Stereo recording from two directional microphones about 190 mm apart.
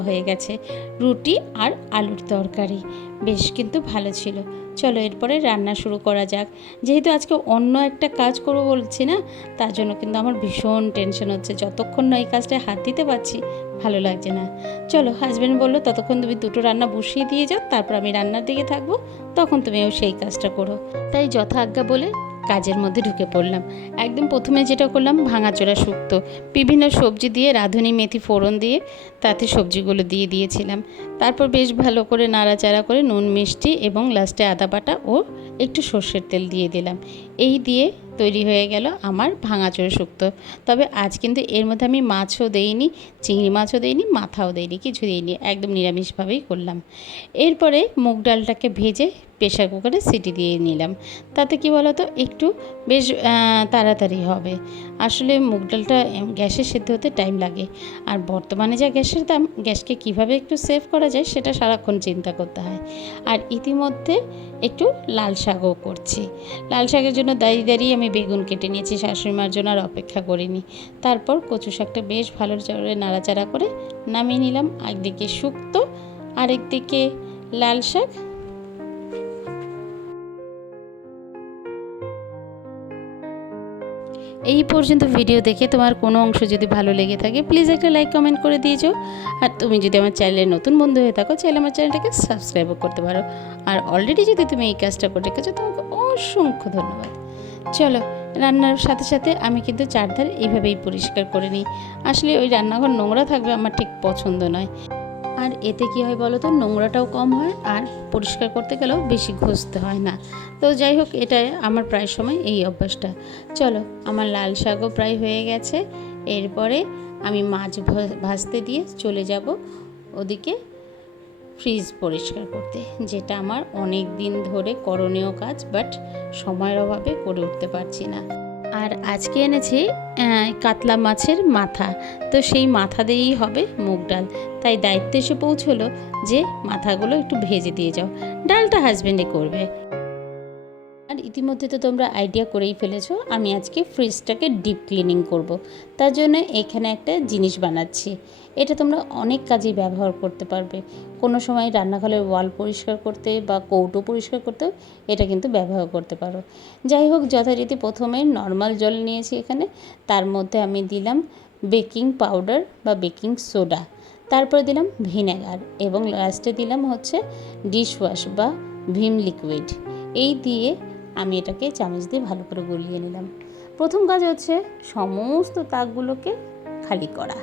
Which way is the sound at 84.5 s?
50° left (ahead or behind).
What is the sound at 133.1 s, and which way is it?
A woman's voice, 45° left (ahead or behind).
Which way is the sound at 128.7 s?
45° left (ahead or behind).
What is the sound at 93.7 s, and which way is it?
Speech, 45° left (ahead or behind).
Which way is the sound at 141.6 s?
25° left (ahead or behind).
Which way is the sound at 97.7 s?
40° left (ahead or behind).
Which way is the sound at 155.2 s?
25° left (ahead or behind).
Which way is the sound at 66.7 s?
35° left (ahead or behind).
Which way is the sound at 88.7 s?
40° left (ahead or behind).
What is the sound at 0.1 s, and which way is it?
A woman's voice, 40° left (ahead or behind).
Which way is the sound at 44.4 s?
35° left (ahead or behind).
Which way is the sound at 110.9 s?
40° left (ahead or behind).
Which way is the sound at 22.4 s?
40° left (ahead or behind).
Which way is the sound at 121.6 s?
30° left (ahead or behind).